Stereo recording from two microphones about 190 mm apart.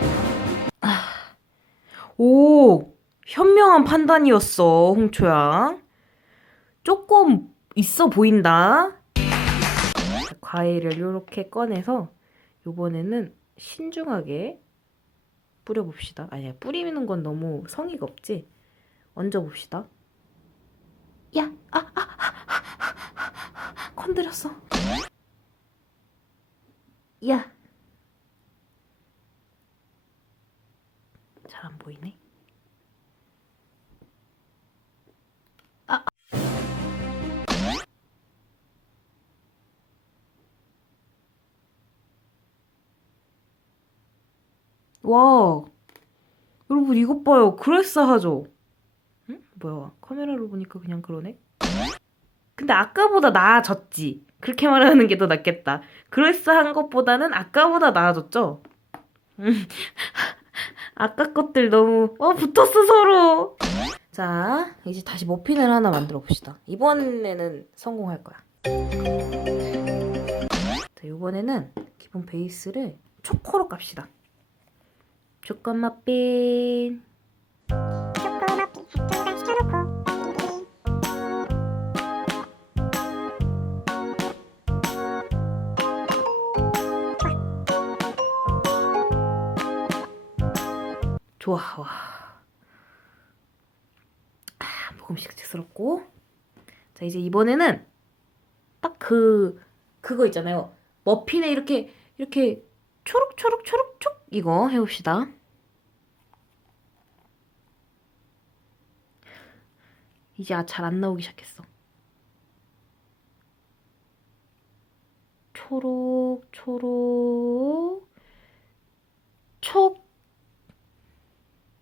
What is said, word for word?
오, 현명한 판단이었어, 홍초야. 조금 있어 보인다. 과일을 이렇게 꺼내서 이번에는 신중하게 뿌려봅시다. 아니야, 뿌리는 건 너무 성의가 없지? 얹어봅시다. 야, 아, 아, 아, 아, 아, 건드렸어. 야. 잘 안 보이네. 아. 와, 여러분 이것 봐요. 그럴싸하죠? 응? 뭐야, 카메라로 보니까 그냥 그러네? 근데 아까보다 나아졌지? 그렇게 말하는 게 더 낫겠다. 그럴싸한 것보다는 아까보다 나아졌죠? 아까 것들 너무 어 붙었어 서로. 자, 이제 다시 머핀을 하나 만들어 봅시다. 이번에는 성공할 거야. 자, 이번에는 기본 베이스를 초코로 깝시다. 초코 머핀. 초코 머핀 중간 시켜놓고. 좋아, 와. 아, 먹음직스럽고. 자, 이제 이번에는 딱 그, 그거 있잖아요. 머핀에 이렇게, 이렇게 초록초록초록촉 이거 해봅시다. 이제 아, 잘 안 나오기 시작했어. 초록, 초록, 촉.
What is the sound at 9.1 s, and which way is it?
Music, centre (ahead or behind).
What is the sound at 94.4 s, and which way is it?
Whispering, 10° right (ahead or behind).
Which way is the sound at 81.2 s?
Centre (ahead or behind).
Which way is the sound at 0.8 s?
20° left (ahead or behind).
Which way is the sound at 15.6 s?
Centre (ahead or behind).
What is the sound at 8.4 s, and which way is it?
A woman's voice, centre (ahead or behind).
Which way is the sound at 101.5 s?
5° right (ahead or behind).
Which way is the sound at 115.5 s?
5° left (ahead or behind).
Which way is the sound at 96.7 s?
10° right (ahead or behind).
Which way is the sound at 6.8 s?
20° left (ahead or behind).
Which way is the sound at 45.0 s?
20° left (ahead or behind).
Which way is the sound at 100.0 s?
15° right (ahead or behind).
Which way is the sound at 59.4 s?
Centre (ahead or behind).